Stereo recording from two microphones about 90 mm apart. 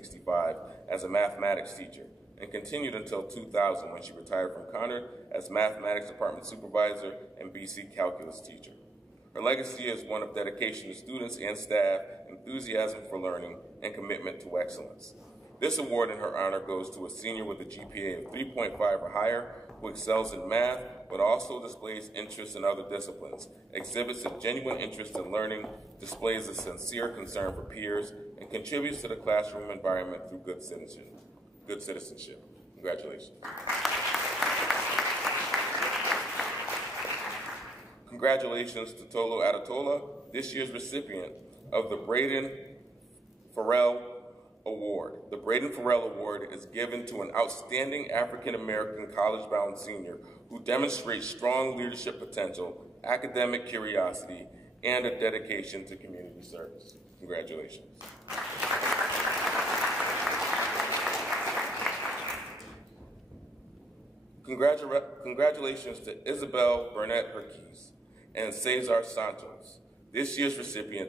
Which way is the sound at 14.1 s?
15° left (ahead or behind).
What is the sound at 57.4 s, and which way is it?
A man's voice, 10° left (ahead or behind).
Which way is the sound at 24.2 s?
10° left (ahead or behind).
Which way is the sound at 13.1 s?
20° left (ahead or behind).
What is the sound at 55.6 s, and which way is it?
A man's voice, 10° left (ahead or behind).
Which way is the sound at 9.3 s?
15° left (ahead or behind).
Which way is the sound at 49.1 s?
10° left (ahead or behind).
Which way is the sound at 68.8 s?
10° left (ahead or behind).